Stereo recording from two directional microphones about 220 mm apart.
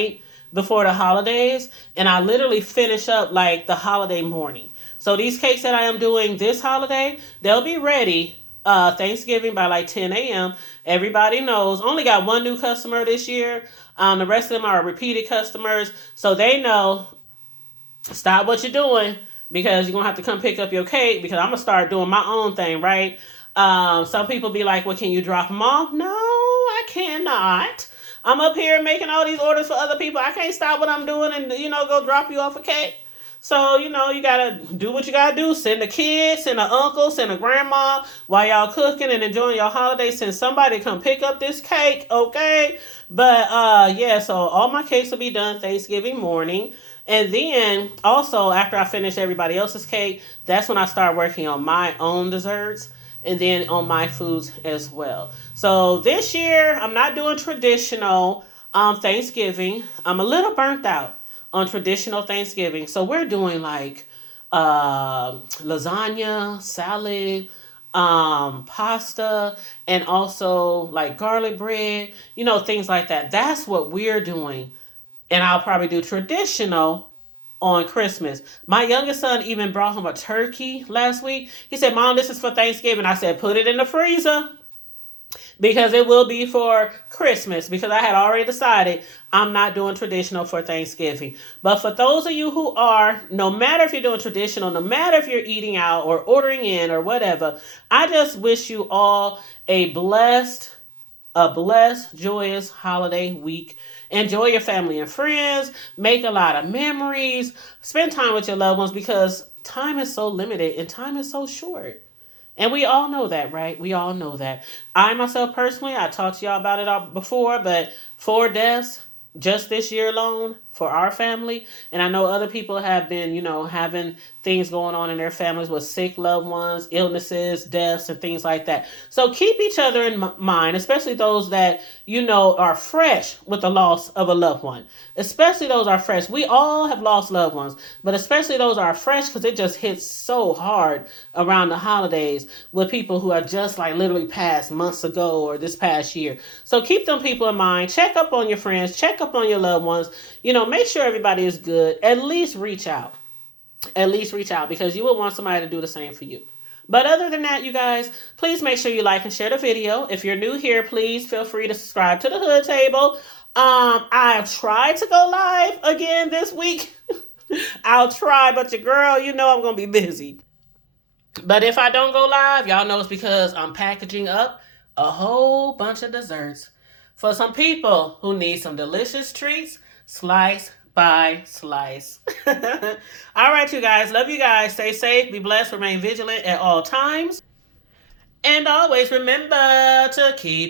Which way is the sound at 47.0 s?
15° left (ahead or behind).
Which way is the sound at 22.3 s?
Centre (ahead or behind).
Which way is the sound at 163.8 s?
20° left (ahead or behind).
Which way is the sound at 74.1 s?
15° left (ahead or behind).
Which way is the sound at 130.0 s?
15° left (ahead or behind).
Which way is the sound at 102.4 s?
5° left (ahead or behind).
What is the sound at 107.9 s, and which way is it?
A woman's voice, 15° left (ahead or behind).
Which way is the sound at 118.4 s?
15° left (ahead or behind).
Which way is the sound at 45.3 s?
Centre (ahead or behind).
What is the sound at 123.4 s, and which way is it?
Speech, 5° left (ahead or behind).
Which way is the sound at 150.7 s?
20° left (ahead or behind).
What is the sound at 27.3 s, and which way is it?
Speech, 10° left (ahead or behind).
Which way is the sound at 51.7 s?
15° left (ahead or behind).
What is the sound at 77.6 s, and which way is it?
Speech, 15° left (ahead or behind).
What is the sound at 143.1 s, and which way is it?
Speech, 20° left (ahead or behind).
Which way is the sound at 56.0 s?
15° left (ahead or behind).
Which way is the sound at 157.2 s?
20° left (ahead or behind).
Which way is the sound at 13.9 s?
15° left (ahead or behind).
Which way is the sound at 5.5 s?
15° left (ahead or behind).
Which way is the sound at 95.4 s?
15° left (ahead or behind).